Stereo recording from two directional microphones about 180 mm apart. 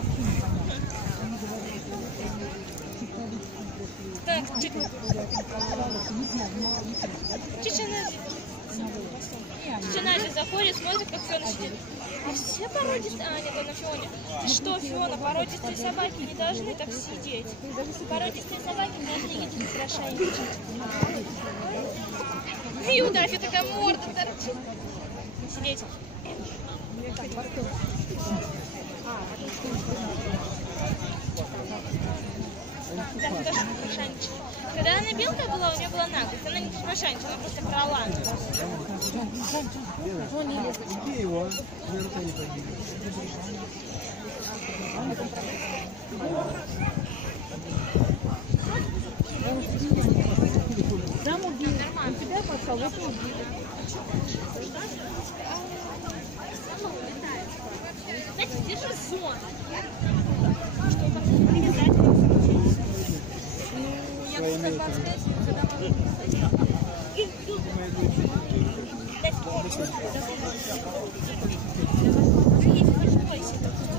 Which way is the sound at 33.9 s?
55° left (ahead or behind).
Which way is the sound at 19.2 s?
50° left (ahead or behind).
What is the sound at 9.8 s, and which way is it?
Speech, 55° left (ahead or behind).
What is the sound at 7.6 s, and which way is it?
Speech, 55° left (ahead or behind).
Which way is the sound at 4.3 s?
55° left (ahead or behind).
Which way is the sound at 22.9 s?
60° left (ahead or behind).